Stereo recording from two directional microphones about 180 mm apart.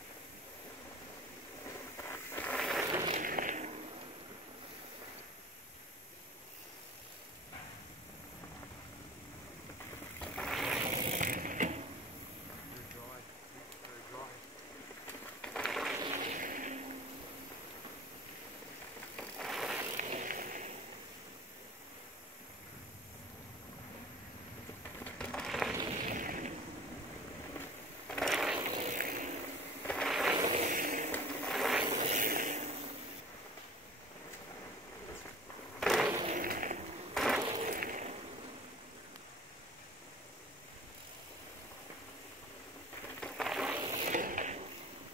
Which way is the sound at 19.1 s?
Centre (ahead or behind).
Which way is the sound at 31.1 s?
5° left (ahead or behind).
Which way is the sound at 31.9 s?
40° right (ahead or behind).